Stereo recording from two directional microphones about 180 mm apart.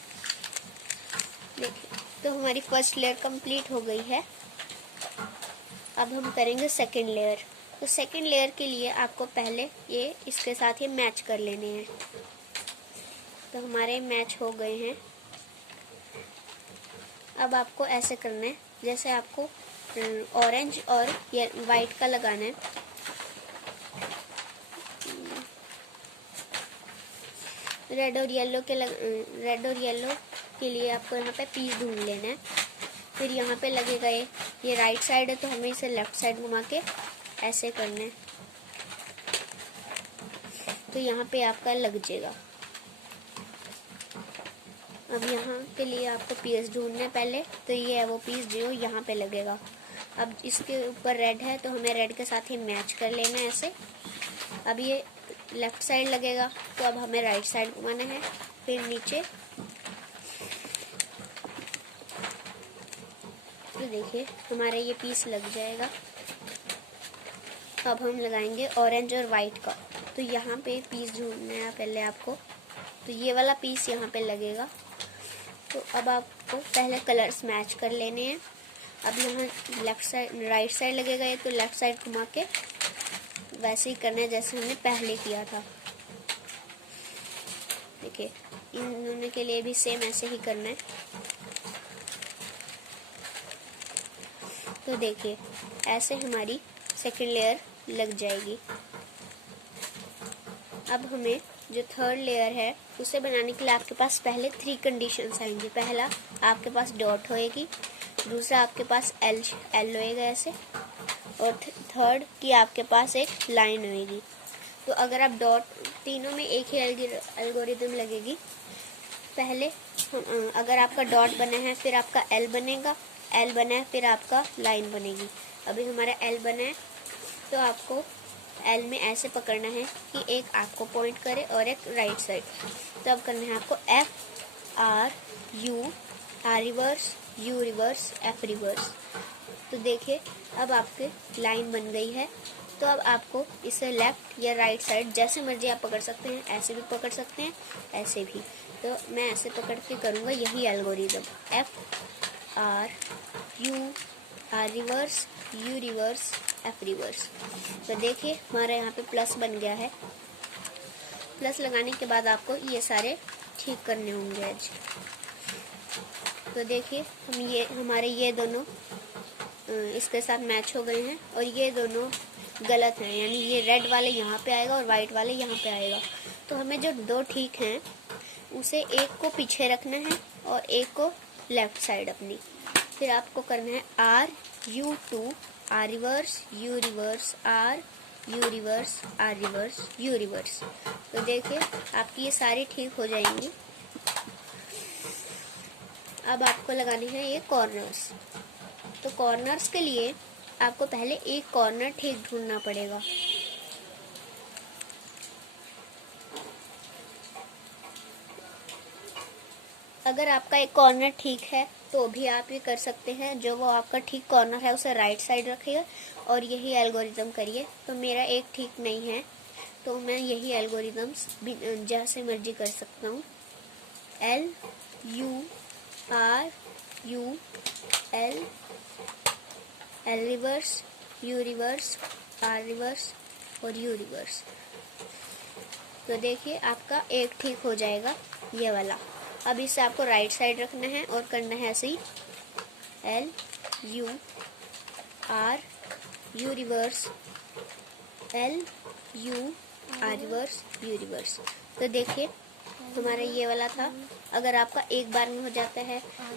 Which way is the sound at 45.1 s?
45° left (ahead or behind).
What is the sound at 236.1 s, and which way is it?
Speech, 50° left (ahead or behind).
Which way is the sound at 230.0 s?
50° left (ahead or behind).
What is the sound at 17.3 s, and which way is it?
A woman's voice, 45° left (ahead or behind).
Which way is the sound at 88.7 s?
45° left (ahead or behind).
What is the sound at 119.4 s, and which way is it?
Speech, 50° left (ahead or behind).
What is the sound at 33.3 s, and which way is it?
A woman's voice, 50° left (ahead or behind).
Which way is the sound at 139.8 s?
40° left (ahead or behind).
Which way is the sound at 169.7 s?
45° left (ahead or behind).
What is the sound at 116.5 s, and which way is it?
Speech, 50° left (ahead or behind).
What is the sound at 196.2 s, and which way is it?
Speech, 45° left (ahead or behind).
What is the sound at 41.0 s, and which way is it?
A woman's voice, 45° left (ahead or behind).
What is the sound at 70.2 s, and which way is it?
Speech, 50° left (ahead or behind).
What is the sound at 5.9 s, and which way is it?
A woman's voice, 45° left (ahead or behind).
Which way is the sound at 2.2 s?
45° left (ahead or behind).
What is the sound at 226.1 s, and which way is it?
Speech, 50° left (ahead or behind).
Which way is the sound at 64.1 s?
50° left (ahead or behind).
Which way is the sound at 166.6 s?
45° left (ahead or behind).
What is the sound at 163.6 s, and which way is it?
Speech, 50° left (ahead or behind).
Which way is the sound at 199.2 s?
45° left (ahead or behind).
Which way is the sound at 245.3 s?
45° left (ahead or behind).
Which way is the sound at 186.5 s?
50° left (ahead or behind).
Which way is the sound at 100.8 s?
45° left (ahead or behind).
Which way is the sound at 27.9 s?
45° left (ahead or behind).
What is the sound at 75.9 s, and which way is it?
Speech, 45° left (ahead or behind).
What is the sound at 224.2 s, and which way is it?
Speech, 50° left (ahead or behind).